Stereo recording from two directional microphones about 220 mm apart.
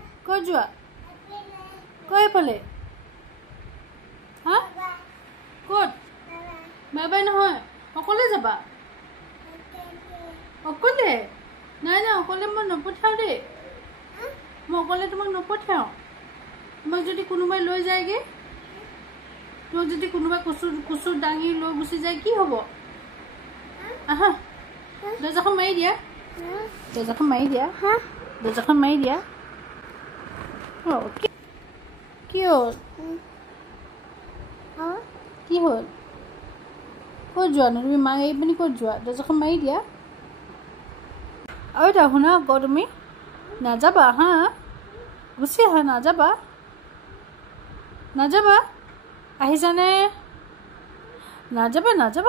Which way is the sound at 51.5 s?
25° right (ahead or behind).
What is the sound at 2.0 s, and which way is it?
A woman's voice, 30° right (ahead or behind).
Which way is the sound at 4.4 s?
25° right (ahead or behind).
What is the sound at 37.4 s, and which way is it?
A woman's voice, 20° left (ahead or behind).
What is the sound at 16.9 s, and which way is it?
A woman's voice, 15° right (ahead or behind).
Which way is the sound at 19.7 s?
15° right (ahead or behind).